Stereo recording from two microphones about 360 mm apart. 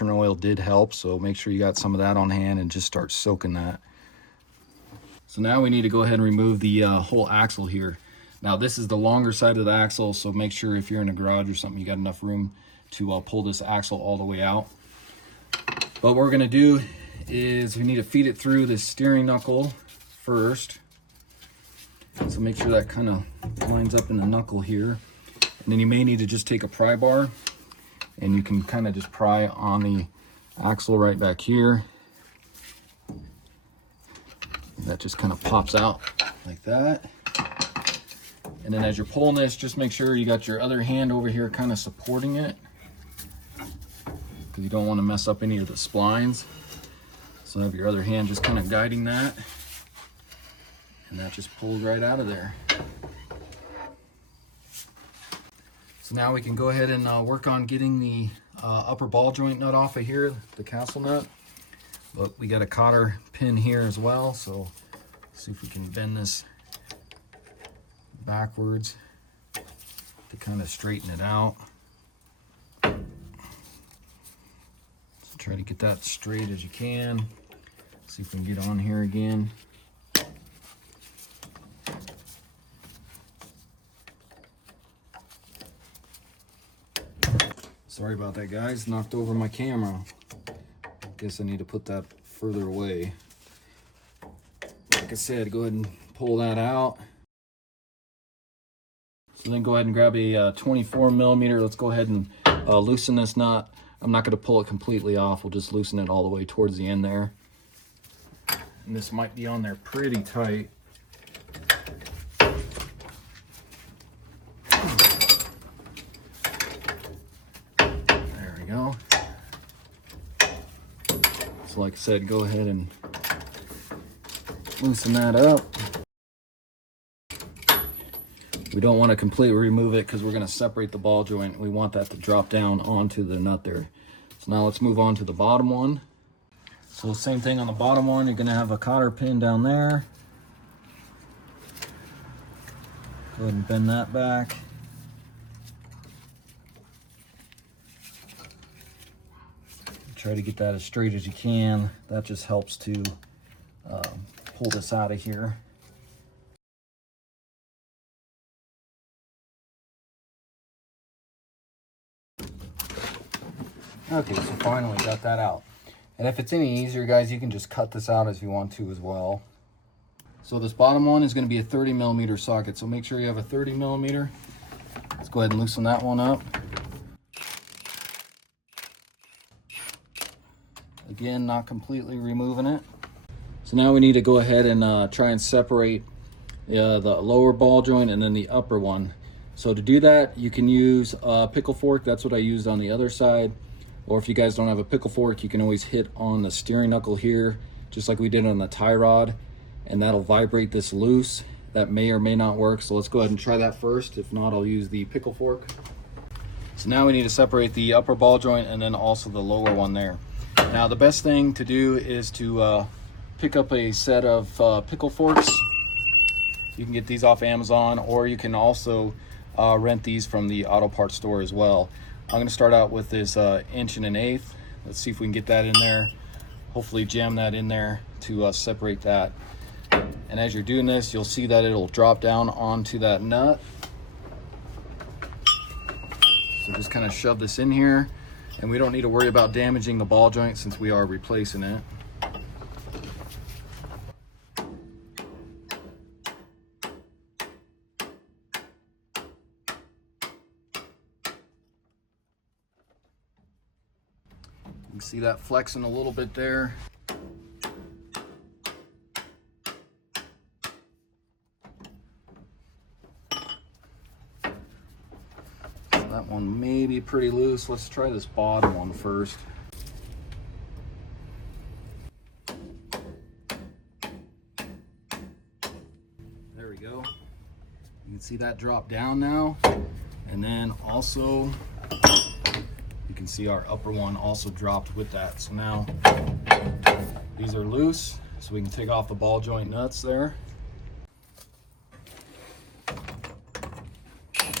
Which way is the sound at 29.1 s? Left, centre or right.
Centre.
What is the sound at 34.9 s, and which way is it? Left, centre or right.
Speech, centre.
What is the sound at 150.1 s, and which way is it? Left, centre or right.
Speech, centre.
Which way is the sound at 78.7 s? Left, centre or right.
Left.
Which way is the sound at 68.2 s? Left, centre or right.
Left.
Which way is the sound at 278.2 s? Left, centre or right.
Left.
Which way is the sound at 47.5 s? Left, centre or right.
Centre.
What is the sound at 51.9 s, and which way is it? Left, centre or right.
Speech, right.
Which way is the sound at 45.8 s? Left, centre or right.
Centre.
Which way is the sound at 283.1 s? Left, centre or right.
Left.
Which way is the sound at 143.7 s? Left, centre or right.
Centre.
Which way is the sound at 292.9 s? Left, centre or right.
Centre.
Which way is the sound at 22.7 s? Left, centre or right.
Right.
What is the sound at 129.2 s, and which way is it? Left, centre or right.
Speech, centre.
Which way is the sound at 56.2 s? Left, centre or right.
Left.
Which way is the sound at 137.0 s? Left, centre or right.
Centre.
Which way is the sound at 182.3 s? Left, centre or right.
Centre.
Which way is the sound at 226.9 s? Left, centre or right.
Centre.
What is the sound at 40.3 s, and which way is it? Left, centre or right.
Speech, centre.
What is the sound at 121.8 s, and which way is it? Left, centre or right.
Speech, centre.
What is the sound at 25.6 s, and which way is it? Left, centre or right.
Speech, centre.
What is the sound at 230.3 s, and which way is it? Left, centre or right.
Speech, centre.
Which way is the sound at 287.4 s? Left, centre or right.
Centre.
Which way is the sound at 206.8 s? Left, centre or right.
Left.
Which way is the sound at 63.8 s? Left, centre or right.
Left.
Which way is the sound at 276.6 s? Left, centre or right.
Left.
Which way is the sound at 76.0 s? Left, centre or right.
Left.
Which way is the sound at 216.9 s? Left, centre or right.
Left.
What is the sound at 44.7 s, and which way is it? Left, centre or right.
Speech, centre.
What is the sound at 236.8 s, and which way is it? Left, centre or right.
Speech, left.